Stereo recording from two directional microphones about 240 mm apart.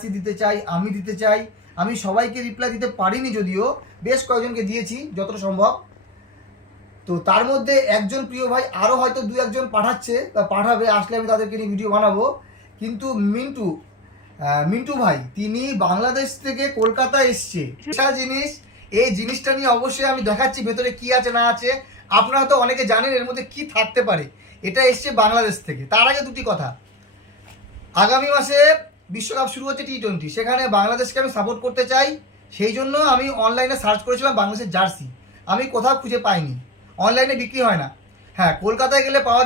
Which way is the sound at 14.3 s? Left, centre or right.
Right.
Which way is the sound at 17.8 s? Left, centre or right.
Centre.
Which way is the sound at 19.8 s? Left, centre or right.
Centre.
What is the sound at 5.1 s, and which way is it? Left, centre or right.
A man's voice, right.